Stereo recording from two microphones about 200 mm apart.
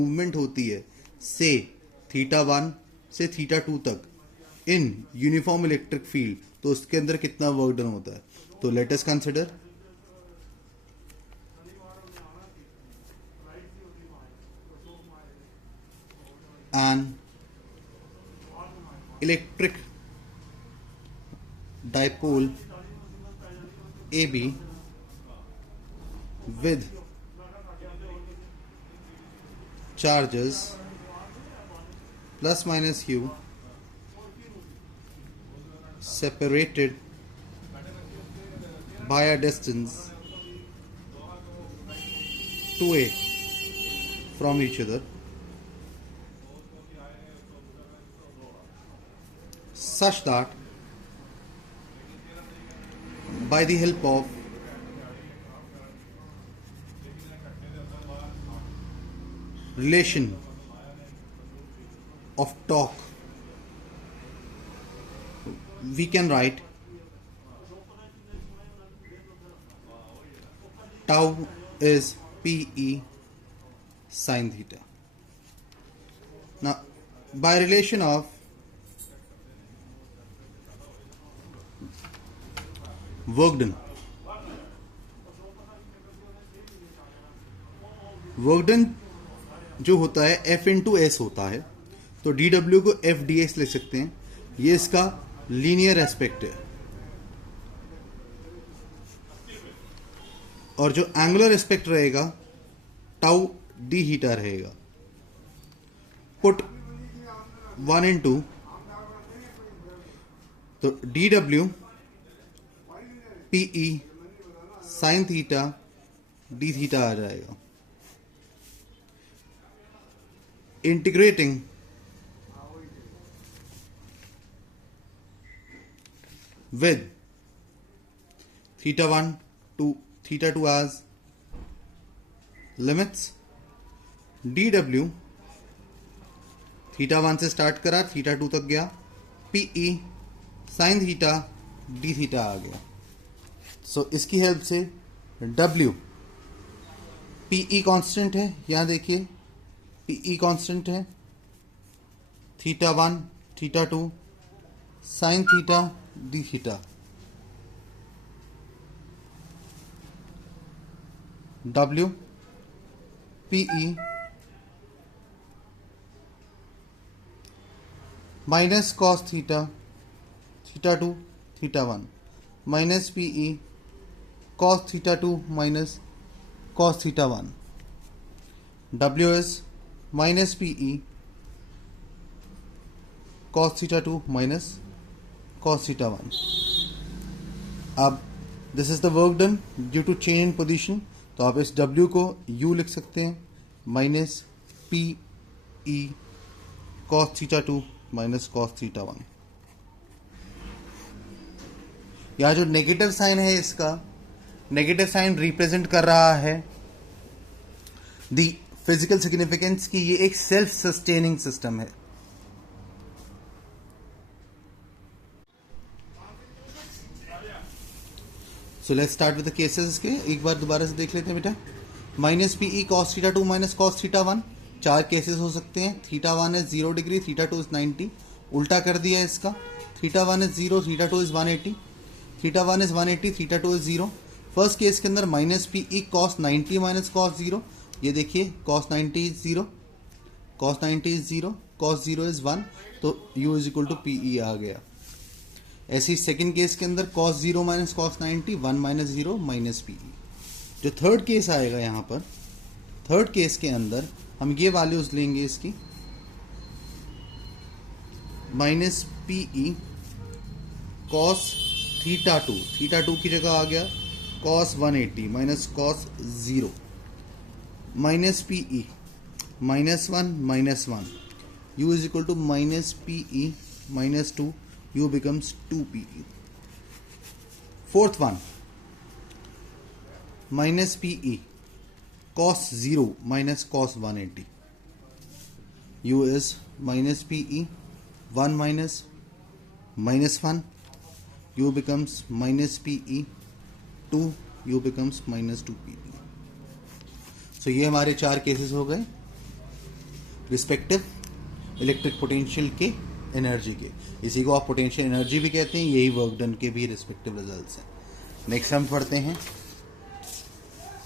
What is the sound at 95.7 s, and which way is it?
Speech, 35° left (ahead or behind).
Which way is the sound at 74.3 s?
35° left (ahead or behind).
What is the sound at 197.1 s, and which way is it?
Speech, 35° left (ahead or behind).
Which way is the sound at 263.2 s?
40° left (ahead or behind).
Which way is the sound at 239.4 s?
30° left (ahead or behind).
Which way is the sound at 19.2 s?
40° left (ahead or behind).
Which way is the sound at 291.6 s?
35° left (ahead or behind).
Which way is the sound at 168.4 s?
25° left (ahead or behind).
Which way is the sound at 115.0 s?
35° left (ahead or behind).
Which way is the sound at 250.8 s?
35° left (ahead or behind).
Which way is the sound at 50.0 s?
35° left (ahead or behind).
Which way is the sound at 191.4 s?
25° left (ahead or behind).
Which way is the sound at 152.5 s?
30° left (ahead or behind).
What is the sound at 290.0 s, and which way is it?
Speech, 40° left (ahead or behind).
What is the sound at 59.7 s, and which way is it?
A man's voice, 40° left (ahead or behind).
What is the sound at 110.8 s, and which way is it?
Speech, 40° left (ahead or behind).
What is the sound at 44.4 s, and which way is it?
Speech, 40° left (ahead or behind).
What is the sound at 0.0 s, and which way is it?
Speech, 40° left (ahead or behind).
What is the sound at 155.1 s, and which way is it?
Speech, 25° left (ahead or behind).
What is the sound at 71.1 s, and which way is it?
A man's voice, 35° left (ahead or behind).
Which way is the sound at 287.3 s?
35° left (ahead or behind).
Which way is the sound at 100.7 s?
40° left (ahead or behind).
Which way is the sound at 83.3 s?
40° left (ahead or behind).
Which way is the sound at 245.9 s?
30° left (ahead or behind).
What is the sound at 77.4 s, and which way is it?
A man's voice, 35° left (ahead or behind).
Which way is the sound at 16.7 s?
35° left (ahead or behind).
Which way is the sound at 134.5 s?
40° left (ahead or behind).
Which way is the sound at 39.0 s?
40° left (ahead or behind).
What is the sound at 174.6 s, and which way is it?
Speech, 20° left (ahead or behind).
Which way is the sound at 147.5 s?
25° left (ahead or behind).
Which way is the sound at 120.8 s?
35° left (ahead or behind).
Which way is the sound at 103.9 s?
40° left (ahead or behind).